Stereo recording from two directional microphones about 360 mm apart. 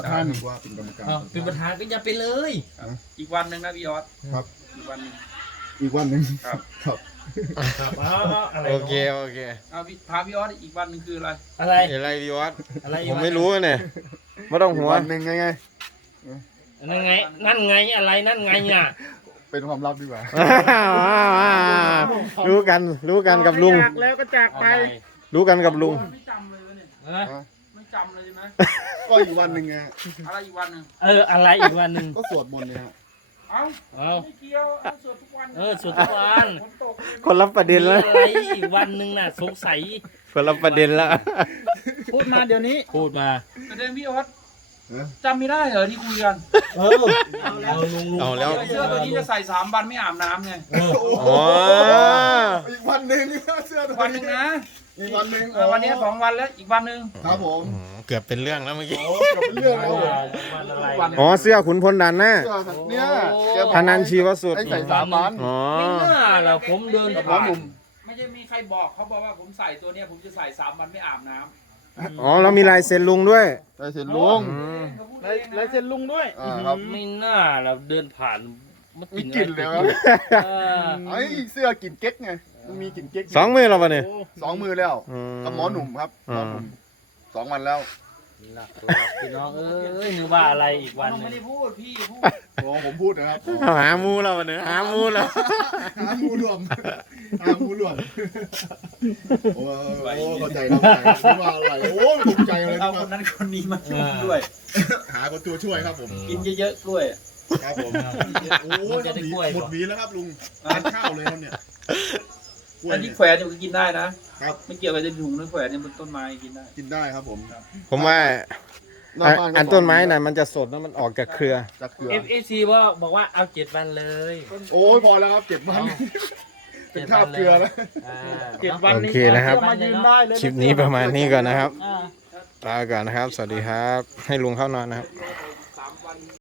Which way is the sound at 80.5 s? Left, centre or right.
Left.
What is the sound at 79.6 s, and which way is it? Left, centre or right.
Speech, centre.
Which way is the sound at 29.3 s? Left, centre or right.
Right.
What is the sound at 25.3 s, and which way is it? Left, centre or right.
Speech, centre.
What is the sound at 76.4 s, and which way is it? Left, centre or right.
A man's voice, centre.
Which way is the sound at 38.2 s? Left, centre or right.
Left.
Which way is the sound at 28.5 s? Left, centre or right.
Centre.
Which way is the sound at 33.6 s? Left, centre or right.
Left.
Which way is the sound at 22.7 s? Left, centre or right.
Centre.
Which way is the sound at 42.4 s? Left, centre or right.
Left.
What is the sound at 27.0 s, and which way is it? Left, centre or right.
Speech, left.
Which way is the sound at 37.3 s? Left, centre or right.
Centre.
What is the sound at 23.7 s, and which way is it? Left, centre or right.
Speech, left.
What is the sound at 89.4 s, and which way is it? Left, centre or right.
Speech, left.